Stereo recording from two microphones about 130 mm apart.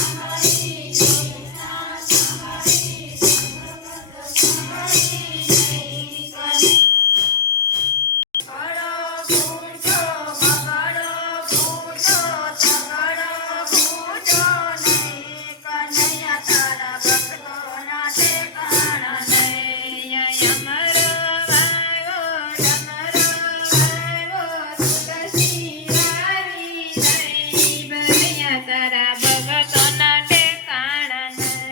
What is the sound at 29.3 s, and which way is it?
Music, 50° right (ahead or behind).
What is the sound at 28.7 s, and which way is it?
Music, 90° right.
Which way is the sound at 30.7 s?
Centre (ahead or behind).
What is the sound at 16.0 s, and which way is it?
Music, 35° left (ahead or behind).